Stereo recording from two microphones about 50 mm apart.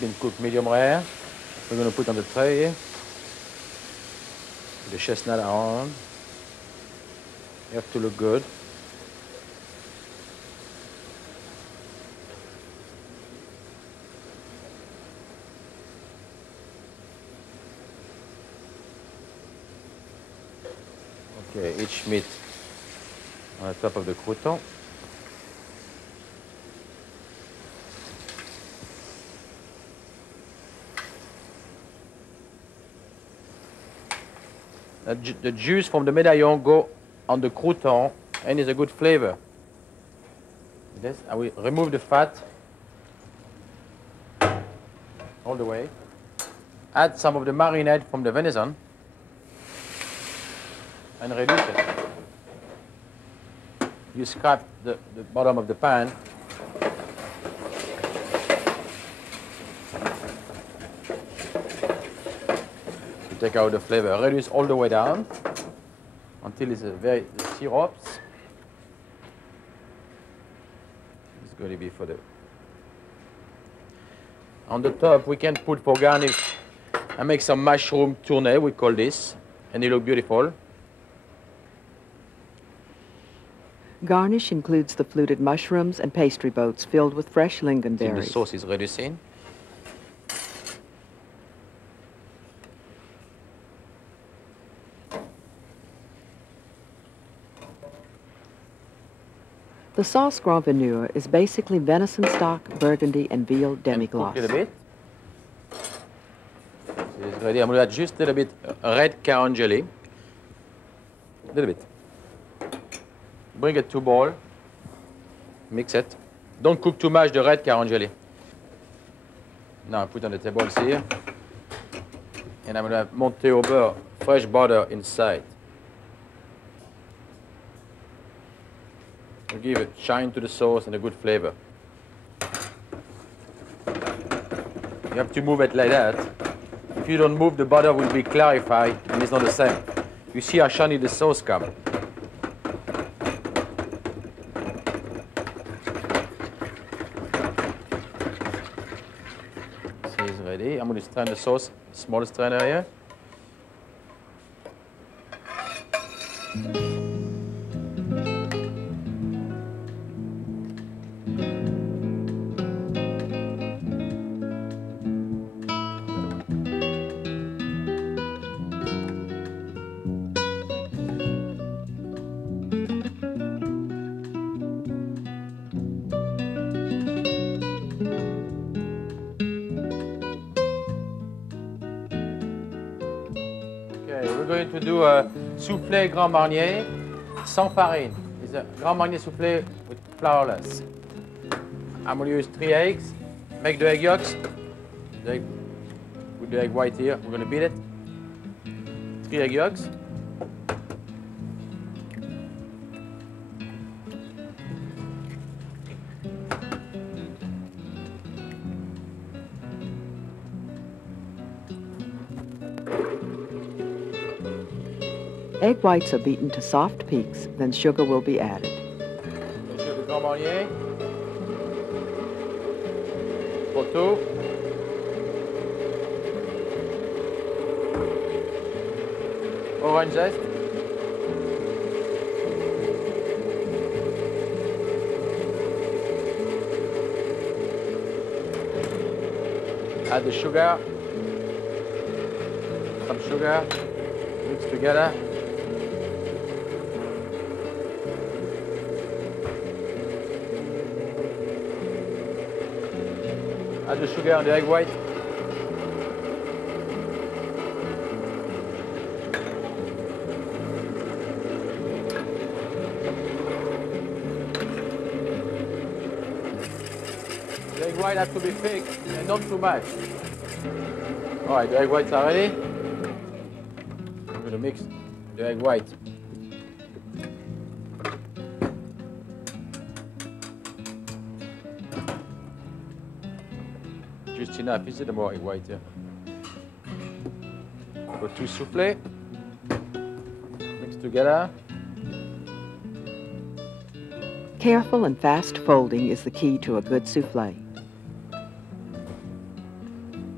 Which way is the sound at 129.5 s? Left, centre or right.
Right.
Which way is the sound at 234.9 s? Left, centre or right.
Right.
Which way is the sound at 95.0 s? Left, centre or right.
Right.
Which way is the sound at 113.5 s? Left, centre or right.
Right.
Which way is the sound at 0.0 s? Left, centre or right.
Right.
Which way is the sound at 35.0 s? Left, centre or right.
Right.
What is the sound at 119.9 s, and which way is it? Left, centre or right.
Speech, right.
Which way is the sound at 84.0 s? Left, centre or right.
Right.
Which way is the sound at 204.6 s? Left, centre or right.
Right.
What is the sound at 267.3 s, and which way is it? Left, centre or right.
Speech, right.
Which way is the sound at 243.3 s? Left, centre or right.
Right.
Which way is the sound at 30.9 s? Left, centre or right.
Right.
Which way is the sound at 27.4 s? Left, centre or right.
Right.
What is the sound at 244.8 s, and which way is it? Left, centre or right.
Speech, right.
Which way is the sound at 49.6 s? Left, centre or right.
Right.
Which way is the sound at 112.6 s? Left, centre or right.
Right.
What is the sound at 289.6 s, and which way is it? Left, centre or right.
Music, right.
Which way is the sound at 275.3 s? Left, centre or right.
Right.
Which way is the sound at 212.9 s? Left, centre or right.
Right.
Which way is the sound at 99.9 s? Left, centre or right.
Right.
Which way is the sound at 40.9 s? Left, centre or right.
Right.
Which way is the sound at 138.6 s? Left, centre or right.
Right.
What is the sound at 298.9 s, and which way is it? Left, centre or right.
Music, right.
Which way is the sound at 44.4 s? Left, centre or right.
Right.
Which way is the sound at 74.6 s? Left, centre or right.
Right.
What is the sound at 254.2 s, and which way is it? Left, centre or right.
Vehicle, right.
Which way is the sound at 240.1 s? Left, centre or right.
Right.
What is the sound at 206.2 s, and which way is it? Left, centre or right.
Music, right.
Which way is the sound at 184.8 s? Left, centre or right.
Right.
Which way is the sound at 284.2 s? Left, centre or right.
Right.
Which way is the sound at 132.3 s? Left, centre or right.
Right.